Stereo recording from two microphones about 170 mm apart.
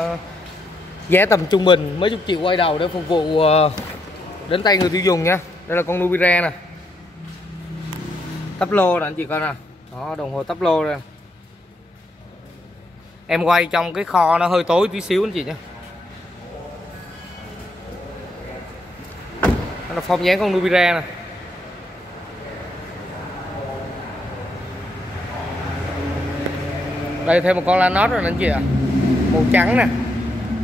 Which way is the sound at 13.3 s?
Centre (ahead or behind).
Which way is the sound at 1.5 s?
30° left (ahead or behind).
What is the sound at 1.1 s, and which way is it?
A man's voice, 10° left (ahead or behind).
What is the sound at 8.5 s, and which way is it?
A man's voice, 10° left (ahead or behind).